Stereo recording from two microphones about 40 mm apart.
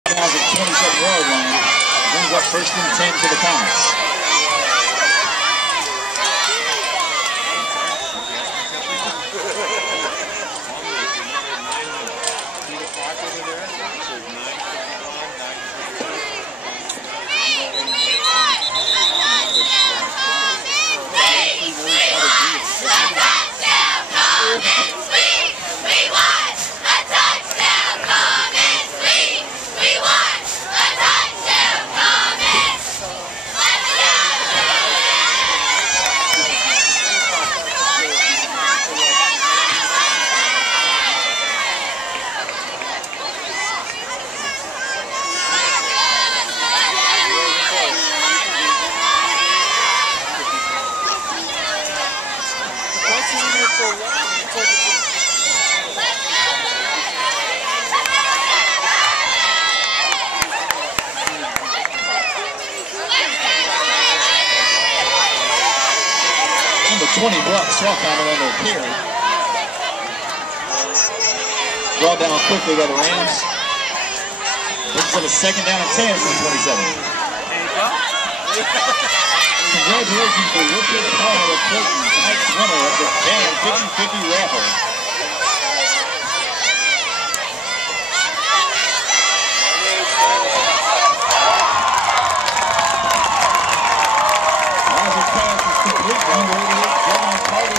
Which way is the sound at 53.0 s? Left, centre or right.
Centre.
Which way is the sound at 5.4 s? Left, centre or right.
Right.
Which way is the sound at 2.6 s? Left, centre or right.
Centre.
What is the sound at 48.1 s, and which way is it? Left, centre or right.
Crowd, centre.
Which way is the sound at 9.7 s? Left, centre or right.
Centre.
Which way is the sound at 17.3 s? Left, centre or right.
Centre.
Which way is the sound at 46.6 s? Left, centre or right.
Centre.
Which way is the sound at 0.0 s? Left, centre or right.
Centre.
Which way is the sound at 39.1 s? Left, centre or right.
Centre.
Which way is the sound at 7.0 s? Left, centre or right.
Right.